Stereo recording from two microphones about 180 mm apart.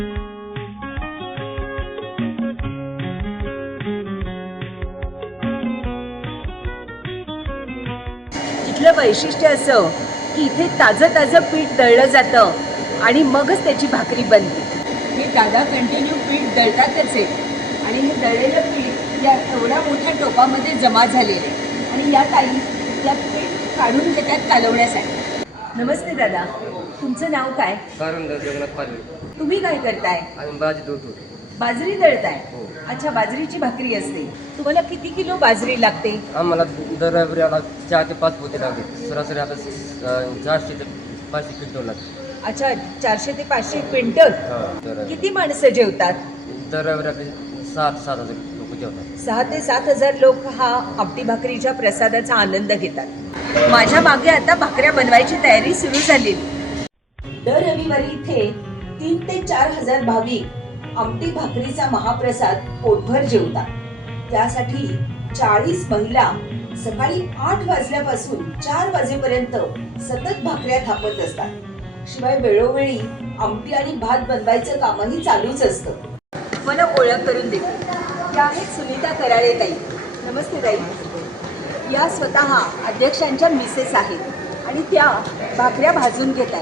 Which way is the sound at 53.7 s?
Centre (ahead or behind).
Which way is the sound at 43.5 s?
15° right (ahead or behind).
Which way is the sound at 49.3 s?
15° right (ahead or behind).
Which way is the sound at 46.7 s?
15° left (ahead or behind).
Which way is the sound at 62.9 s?
5° left (ahead or behind).